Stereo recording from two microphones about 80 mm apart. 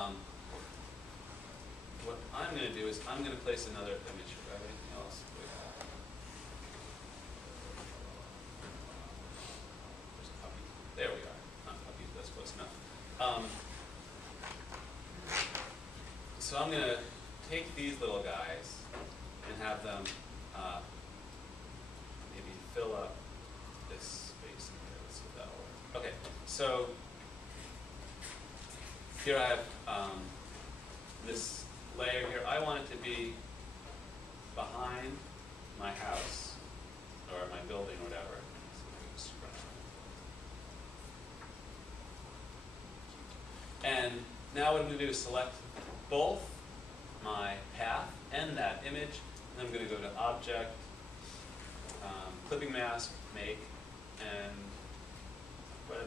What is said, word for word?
Um, what I'm going to do is I'm going to place another image. Do I have anything else? There's a puppy. There we are. Not puppy, that's close enough. Um, so I'm going to take these little guys and have them uh, maybe fill up this space in here. Let's see if that'll work. Okay, so here I have um, this layer here. I want it to be behind my house or my building or whatever. And now what I'm going to do is select both my path and that image. And then I'm going to go to Object, um, Clipping Mask, Make, and web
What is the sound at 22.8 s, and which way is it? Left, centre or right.
A man's voice, centre.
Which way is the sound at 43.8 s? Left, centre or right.
Centre.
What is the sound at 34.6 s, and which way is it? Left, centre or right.
Speech, centre.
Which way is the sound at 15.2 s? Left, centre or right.
Right.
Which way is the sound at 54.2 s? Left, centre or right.
Centre.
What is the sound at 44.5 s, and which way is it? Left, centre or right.
A man's voice, centre.